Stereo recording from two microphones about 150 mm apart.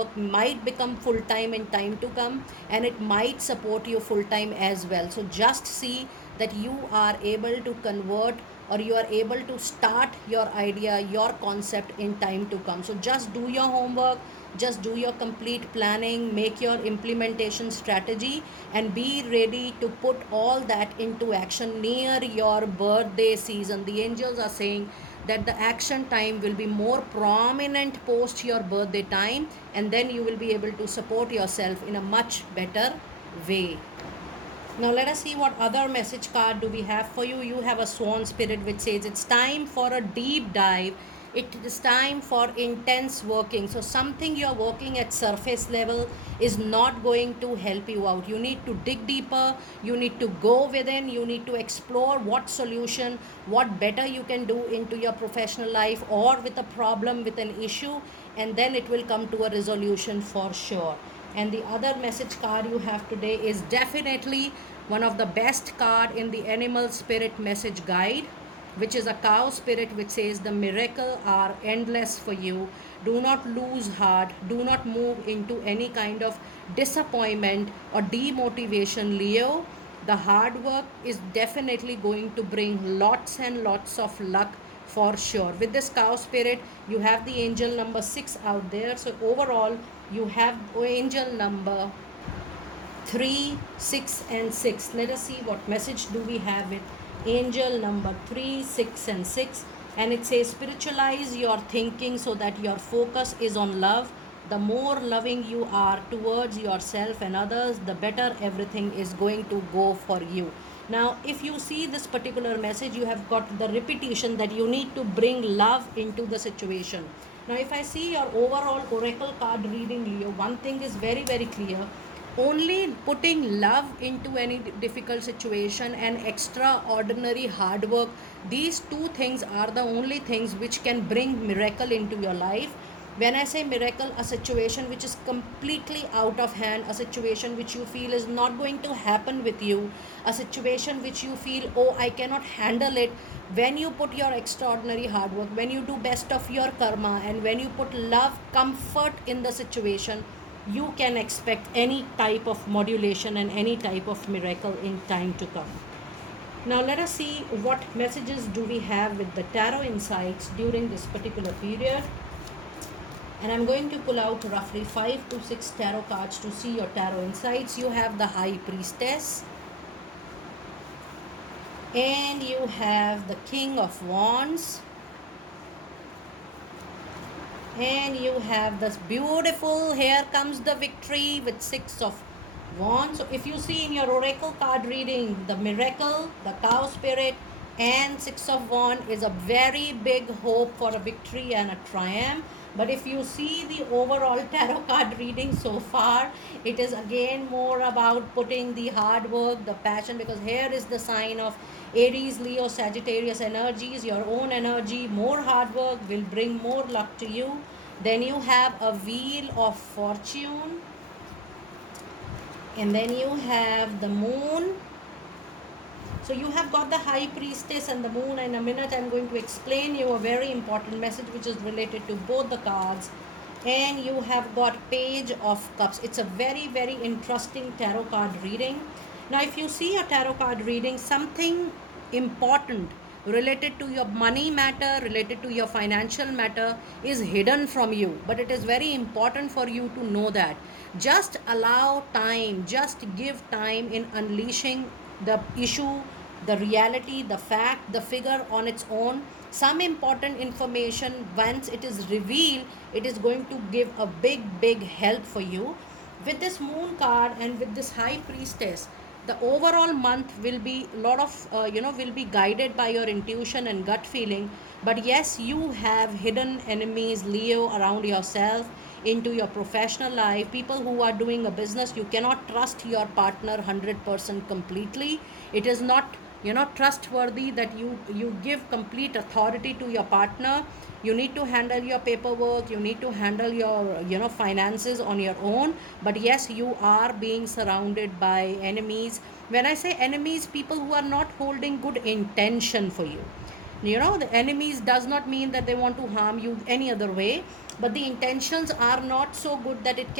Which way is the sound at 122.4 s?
80° right.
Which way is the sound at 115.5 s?
55° right (ahead or behind).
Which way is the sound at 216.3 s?
60° right (ahead or behind).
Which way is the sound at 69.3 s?
90° right.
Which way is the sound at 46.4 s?
60° right (ahead or behind).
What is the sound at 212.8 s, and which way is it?
Speech, 60° right (ahead or behind).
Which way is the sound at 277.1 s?
90° right.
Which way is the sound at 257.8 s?
90° right.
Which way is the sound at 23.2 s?
70° right (ahead or behind).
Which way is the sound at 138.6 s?
55° right (ahead or behind).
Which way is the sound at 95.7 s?
55° right (ahead or behind).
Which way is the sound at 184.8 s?
65° right (ahead or behind).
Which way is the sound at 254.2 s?
65° right (ahead or behind).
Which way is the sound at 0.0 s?
65° right (ahead or behind).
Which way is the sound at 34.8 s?
60° right (ahead or behind).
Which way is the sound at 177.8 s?
60° right (ahead or behind).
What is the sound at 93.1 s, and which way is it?
A woman's voice, 65° right (ahead or behind).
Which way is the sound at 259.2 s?
70° right (ahead or behind).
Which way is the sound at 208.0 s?
60° right (ahead or behind).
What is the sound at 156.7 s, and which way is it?
A woman's voice, 55° right (ahead or behind).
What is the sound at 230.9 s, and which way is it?
A woman's voice, 80° right.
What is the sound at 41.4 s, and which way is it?
A woman's voice, 85° right.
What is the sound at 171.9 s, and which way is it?
Speech, 60° right (ahead or behind).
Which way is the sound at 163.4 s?
55° right (ahead or behind).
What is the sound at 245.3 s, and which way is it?
A woman's voice, 65° right (ahead or behind).